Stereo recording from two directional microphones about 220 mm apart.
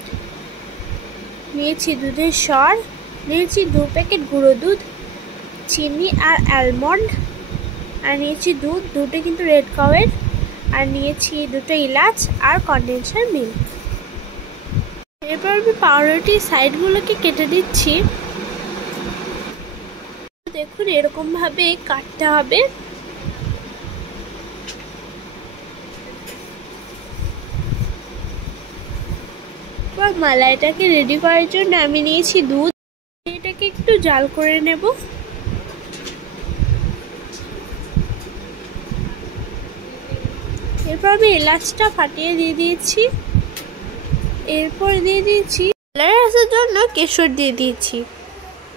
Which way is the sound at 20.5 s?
20° right (ahead or behind).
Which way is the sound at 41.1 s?
15° right (ahead or behind).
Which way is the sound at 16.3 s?
15° right (ahead or behind).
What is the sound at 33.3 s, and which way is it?
Speech, 25° right (ahead or behind).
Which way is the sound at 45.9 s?
25° right (ahead or behind).